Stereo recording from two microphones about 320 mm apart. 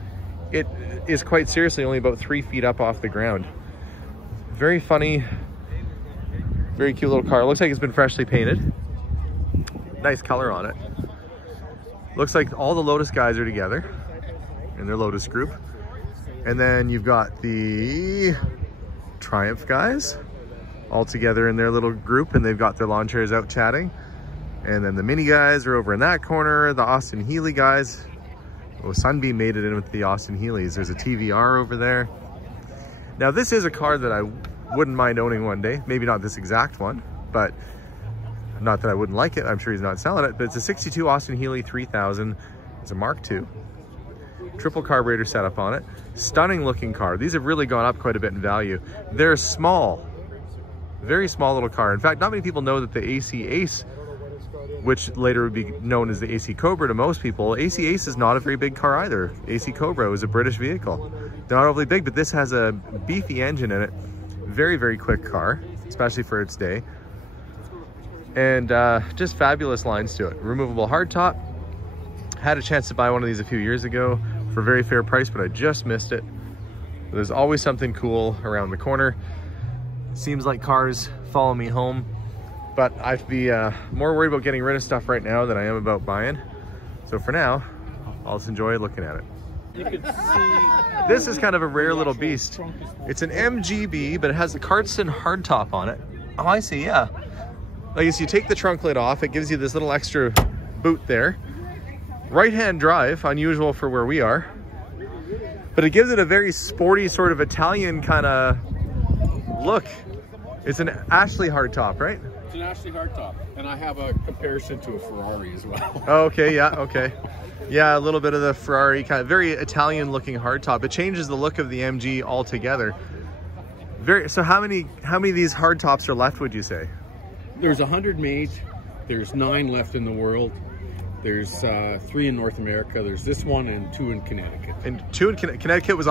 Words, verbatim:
It is quite seriously only about three feet up off the ground. Very funny, very cute little car. Looks like it's been freshly painted. Nice color on it. Looks like all the Lotus guys are together in their Lotus group. And then you've got the Triumph guys all together in their little group, and they've got their lawn chairs out chatting. And then the Mini guys are over in that corner. The Austin Healey guys. Oh, Sunbeam made it in with the Austin Healeys. There's a T V R over there. Now this is a car that I wouldn't mind owning one day. Maybe not this exact one, but not that I wouldn't like it. I'm sure he's not selling it, but it's a sixty-two Austin Healey three thousand. It's a Mark two. Triple carburetor setup on it. Stunning looking car. These have really gone up quite a bit in value. They're small, very small little car. In fact, not many people know that the A C Ace, which later would be known as the A C Cobra to most people, A C Ace is not a very big car either. A C Cobra is a British vehicle. They're not overly big, but this has a beefy engine in it. Very, very quick car, especially for its day. And uh, just fabulous lines to it. Removable hardtop. Had a chance to buy one of these a few years ago for a very fair price, but I just missed it. There's always something cool around the corner. Seems like cars follow me home. But I'd be uh, more worried about getting rid of stuff right now than I am about buying. So for now, I'll just enjoy looking at it. You could see this is kind of a rare little beast. It's an M G B, but it has the Karsten hardtop on it. Oh, I see, yeah. I guess you take the trunk lid off, it gives you this little extra boot there. Right-hand drive, unusual for where we are. But it gives it a very sporty sort of Italian kind of look. It's an Ashley hardtop, right? It's an Ashley hardtop, and I have a comparison to a Ferrari as well. Oh, okay, yeah, okay. Yeah, a little bit of the Ferrari, kind of very Italian looking hardtop. It changes the look of the M G altogether. Very. So how many how many of these hardtops are left, would you say? There's a hundred made. There's nine left in the world. There's uh, three in North America. There's this one and two in Connecticut. And two in Connecticut was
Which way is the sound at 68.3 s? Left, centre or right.
Centre.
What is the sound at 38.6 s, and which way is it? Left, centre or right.
A man's voice, centre.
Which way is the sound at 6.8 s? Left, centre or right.
Centre.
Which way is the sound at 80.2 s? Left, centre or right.
Centre.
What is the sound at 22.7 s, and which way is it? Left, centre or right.
A man's voice, centre.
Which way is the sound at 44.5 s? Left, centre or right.
Centre.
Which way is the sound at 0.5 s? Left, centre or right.
Centre.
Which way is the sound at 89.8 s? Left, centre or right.
Left.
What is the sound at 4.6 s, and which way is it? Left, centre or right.
Speech, centre.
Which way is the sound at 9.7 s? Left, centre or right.
Centre.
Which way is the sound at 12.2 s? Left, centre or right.
Centre.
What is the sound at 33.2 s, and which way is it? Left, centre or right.
A man's voice, centre.